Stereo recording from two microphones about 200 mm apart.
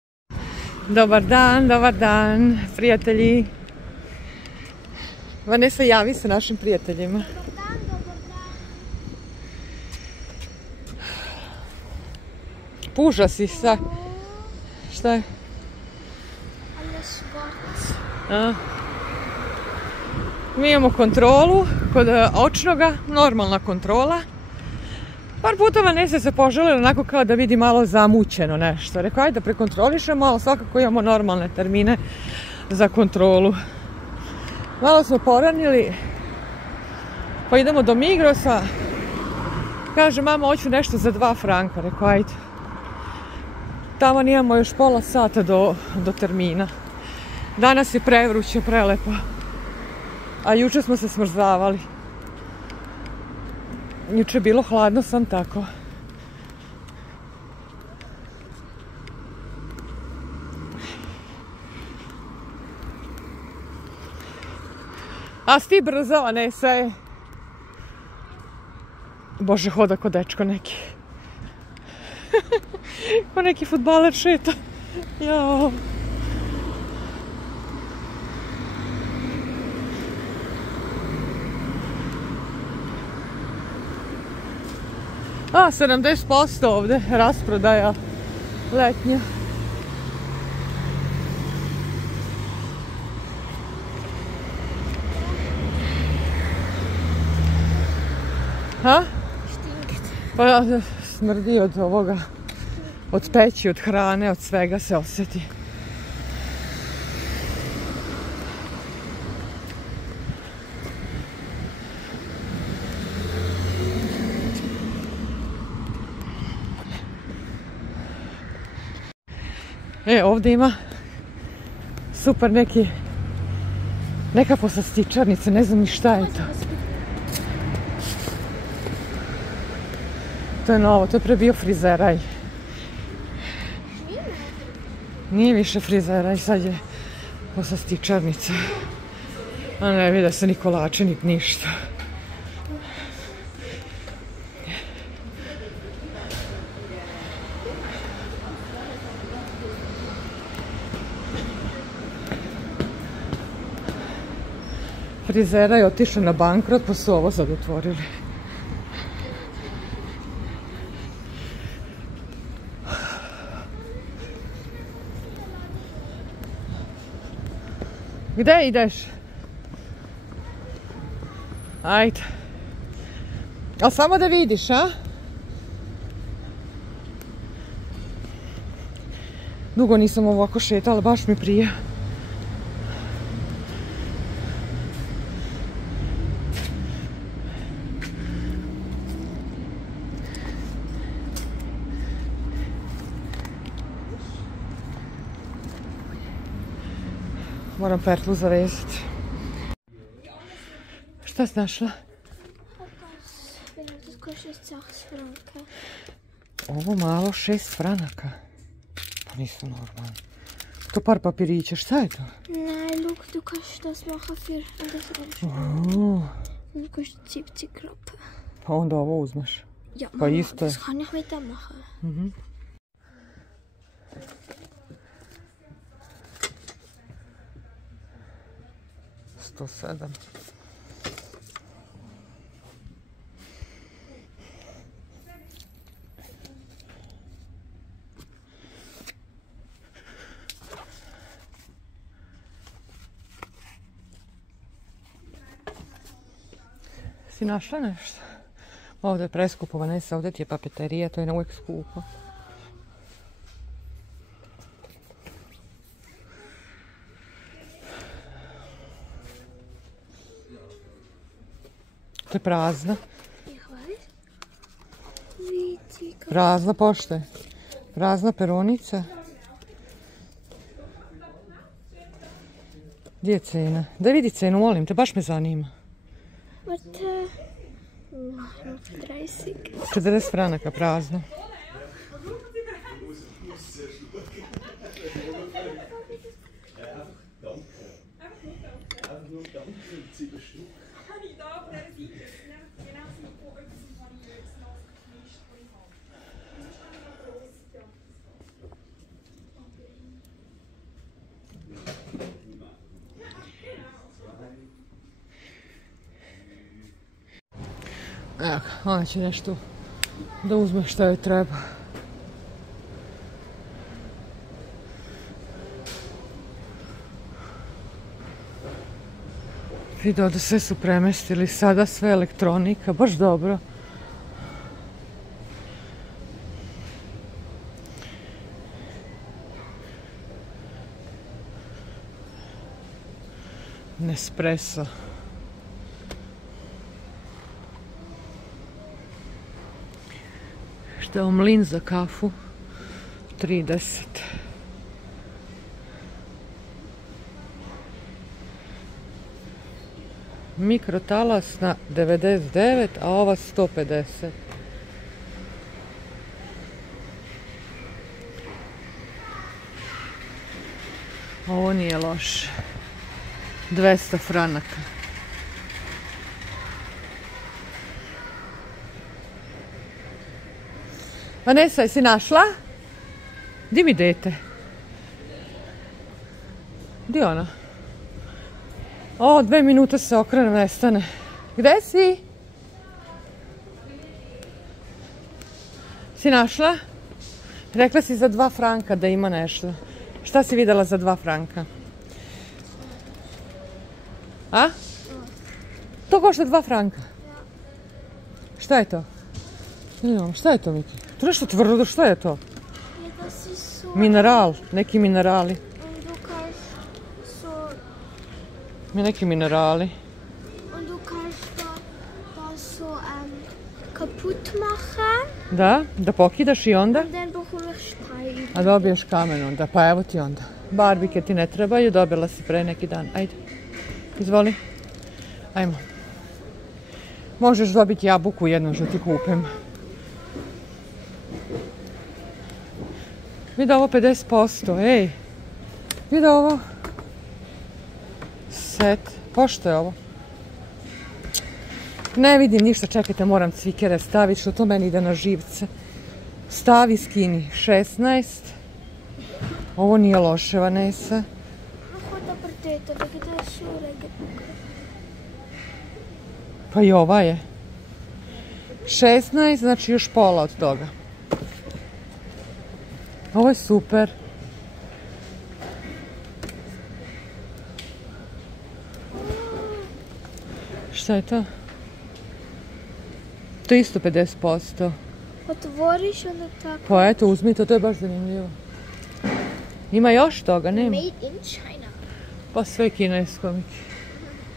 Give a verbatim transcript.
Dobar dan, dobar dan, prijatelji. Vanessa, javi se našim prijateljima. Dobar dan, dobar dan. Puža si sa... Šta je? Alles gut. A? Mi imamo kontrolu kod očnoga, normalna kontrola. Par puta Vanessa se poželila onako kao da vidi malo zamućeno nešto. Rekao, ajde da prekontrolišemo, ali svakako imamo normalne termine za kontrolu. Malo smo poranili, pa idemo do Migrosa. Kaže, mama, hoću nešto za dva franka. Rekao, ajde. Tamo imamo još pola sata do, do termina. Danas je prevruće, prelepo. A juče smo se smrzavali. Juče je bilo hladno, sam tako. A sti brzo, Vanessa je. Bože, hoda ko dečko neki. Ko neki fudbaler šeta. Jao. A, sedamdeset posto ovde, rasprodaja letnja. Ha? Pa smrdi od ovoga, od peći, od hrane, od svega se osjeti. E, ovdje ima super neki, neka poslastičarnica, ne znam ni šta je to. To je novo, to je pre bio frizeraj. Nije više frizeraj, sad je poslastičarnica. A ne vidi se ni kolače, ni ništa. Frizera je otišla na bankrot, pa su ovo sad otvorili. Gde ideš? Ajde. Ali samo da vidiš, a? Dugo nisam ovako šetala, baš mi prija. Moram pertlu zarezati. Šta si našla? Ovo malo šest franaka. Pa nisu normalni. To par papirića, šta je to? Ne, look, du kannst das machen für das Rennspiel. Du kannst siebzig Kroppen. Pa onda ovo uzmeš? Ja, pa Mama, isto das kann ich mit dem machen. Mhm. sto sedam. Si našla nešto? Ovdje je preskupo, Vanessa, ovdje ti je papeterija, to je na uvijek skupo. To je prazna. Prazna pošta je. Prazna peronica. Gdje je cena? Daj vidi cenu, molim te, baš me zanima. četrdeset franaka prazno. Evo ga, ona će nešto da uzme što joj treba. Vidio da sve su premestili, sada sve elektronika, baš dobro. Nespresso. Što je mlin za kafu? trideset. Mikrotalasna devedeset devet, a ova sto pedeset. Ovo nije loše. dvesta franaka. Vanessa, jesi našla? Di mi dete? Di ona? O, dve minute se okrene, nestane. Gde si? Si našla? Rekla si za dva franka da ima nešto. Šta si videla za dva franka? A? To košta dva franka? Šta je to? Šta je to, Miki? To nešto tvrdo, šta je to? Mineral, neki minerali. Mi neki minerali. Und du kannst das so kaputt machen. Da, da pokidaš i onda? Und dann bekomme ich Steine. A dobiješ kamen onda, pa evo ti onda. Barbike ti ne trebaju, dobila si pre neki dan. Ajde, izvoli. Ajmo. Možeš dobiti jabuku jednu što ti kupim. Vidi ovo pedeset posto, ej. Vidi ovo. Set. Pošto je ovo? Ne vidim ništa, čekajte, moram cvikere staviti, što to meni ide na živce. Stavi, skini. šesnaest. Ovo nije loše, Vanessa. Pa i ova je. šesnaest, znači još pola od toga. Ovo je super. Šta je to? To je isto pedeset posto. Otvoriš onda tako. Pa eto, uzmi to, to je baš zanimljivo. Ima još toga, nema? Made in China. Pa sve kinesko, Miki.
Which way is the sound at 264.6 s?
10° right (ahead or behind).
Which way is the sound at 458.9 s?
15° right (ahead or behind).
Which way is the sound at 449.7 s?
10° right (ahead or behind).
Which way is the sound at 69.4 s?
5° left (ahead or behind).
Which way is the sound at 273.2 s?
10° right (ahead or behind).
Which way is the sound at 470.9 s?
Centre (ahead or behind).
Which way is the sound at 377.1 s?
5° right (ahead or behind).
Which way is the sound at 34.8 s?
15° right (ahead or behind).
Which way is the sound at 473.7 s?
Centre (ahead or behind).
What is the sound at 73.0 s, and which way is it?
Speech, 5° right (ahead or behind).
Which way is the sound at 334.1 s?
Centre (ahead or behind).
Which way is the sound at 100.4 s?
Centre (ahead or behind).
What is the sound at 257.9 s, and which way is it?
Music, 5° right (ahead or behind).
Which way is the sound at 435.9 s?
20° right (ahead or behind).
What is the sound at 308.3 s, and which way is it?
Speech, 20° right (ahead or behind).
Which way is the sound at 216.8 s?
40° left (ahead or behind).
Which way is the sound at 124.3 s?
5° right (ahead or behind).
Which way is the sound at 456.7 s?
10° right (ahead or behind).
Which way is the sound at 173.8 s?
15° right (ahead or behind).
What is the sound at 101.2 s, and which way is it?
Speech, 20° right (ahead or behind).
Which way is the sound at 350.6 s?
Centre (ahead or behind).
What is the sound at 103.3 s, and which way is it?
Speech, 15° right (ahead or behind).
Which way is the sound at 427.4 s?
15° right (ahead or behind).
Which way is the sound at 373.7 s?
5° right (ahead or behind).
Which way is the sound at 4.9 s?
15° right (ahead or behind).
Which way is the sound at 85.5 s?
10° right (ahead or behind).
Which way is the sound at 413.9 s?
Centre (ahead or behind).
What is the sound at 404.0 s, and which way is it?
Speech, 10° right (ahead or behind).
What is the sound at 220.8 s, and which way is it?
A woman's voice, 60° left (ahead or behind).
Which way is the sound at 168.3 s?
10° right (ahead or behind).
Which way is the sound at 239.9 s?
5° left (ahead or behind).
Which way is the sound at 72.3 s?
Centre (ahead or behind).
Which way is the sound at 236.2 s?
55° right (ahead or behind).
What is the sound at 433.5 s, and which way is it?
Speech, centre (ahead or behind).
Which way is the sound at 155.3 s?
10° right (ahead or behind).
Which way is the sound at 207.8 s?
5° right (ahead or behind).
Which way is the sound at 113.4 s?
60° left (ahead or behind).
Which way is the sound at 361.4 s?
10° left (ahead or behind).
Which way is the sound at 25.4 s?
Centre (ahead or behind).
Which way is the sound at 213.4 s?
30° left (ahead or behind).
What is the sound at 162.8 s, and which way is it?
Gasp, 15° right (ahead or behind).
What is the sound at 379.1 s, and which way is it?
Speech, 10° right (ahead or behind).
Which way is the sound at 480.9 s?
50° left (ahead or behind).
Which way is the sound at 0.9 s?
5° left (ahead or behind).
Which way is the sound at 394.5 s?
15° left (ahead or behind).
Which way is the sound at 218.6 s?
10° right (ahead or behind).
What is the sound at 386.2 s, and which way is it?
A woman's voice, 5° right (ahead or behind).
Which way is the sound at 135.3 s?
5° right (ahead or behind).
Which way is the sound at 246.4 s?
15° right (ahead or behind).